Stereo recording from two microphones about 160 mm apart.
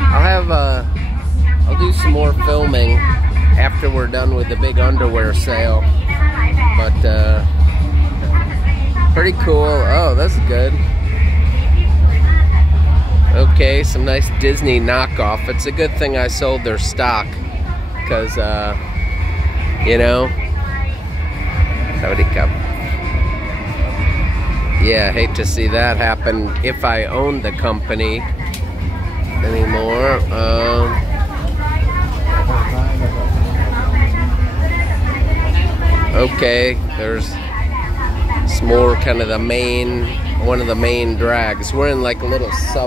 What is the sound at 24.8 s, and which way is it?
Speech, 15° right (ahead or behind).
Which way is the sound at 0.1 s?
20° right (ahead or behind).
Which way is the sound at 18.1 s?
15° right (ahead or behind).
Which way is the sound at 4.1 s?
30° right (ahead or behind).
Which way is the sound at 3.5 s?
15° right (ahead or behind).